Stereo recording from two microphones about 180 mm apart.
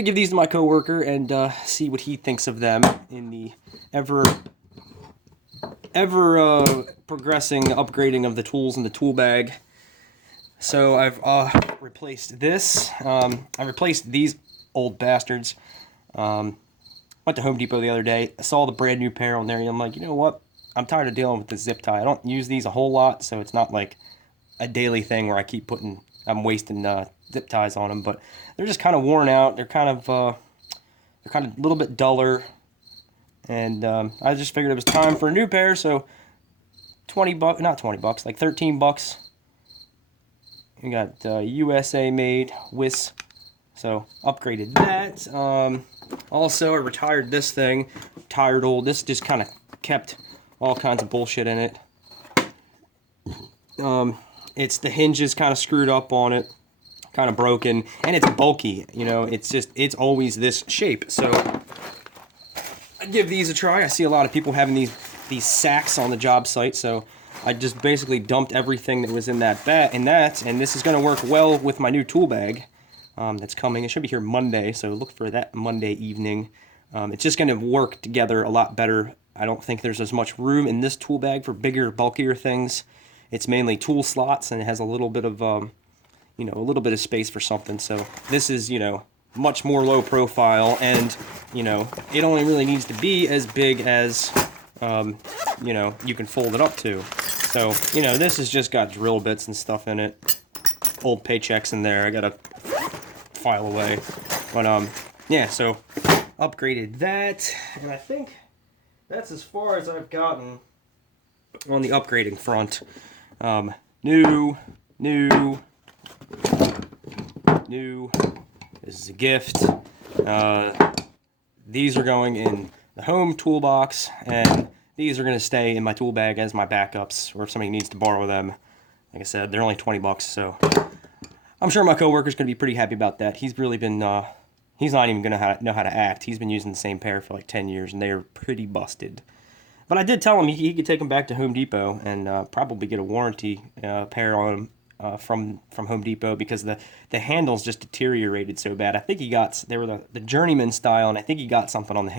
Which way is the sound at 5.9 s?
40° right (ahead or behind).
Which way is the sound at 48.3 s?
35° right (ahead or behind).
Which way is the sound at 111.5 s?
60° right (ahead or behind).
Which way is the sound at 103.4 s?
40° right (ahead or behind).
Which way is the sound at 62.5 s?
55° right (ahead or behind).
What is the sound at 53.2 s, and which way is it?
Speech, 35° right (ahead or behind).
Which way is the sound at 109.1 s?
55° right (ahead or behind).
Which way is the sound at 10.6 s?
60° right (ahead or behind).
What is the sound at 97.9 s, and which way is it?
Speech, 40° right (ahead or behind).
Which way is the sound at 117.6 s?
40° right (ahead or behind).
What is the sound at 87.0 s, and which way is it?
Speech, 45° right (ahead or behind).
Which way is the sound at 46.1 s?
55° right (ahead or behind).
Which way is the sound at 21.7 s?
40° right (ahead or behind).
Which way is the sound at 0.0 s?
35° right (ahead or behind).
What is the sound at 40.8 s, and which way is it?
Speech, 35° right (ahead or behind).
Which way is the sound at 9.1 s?
50° right (ahead or behind).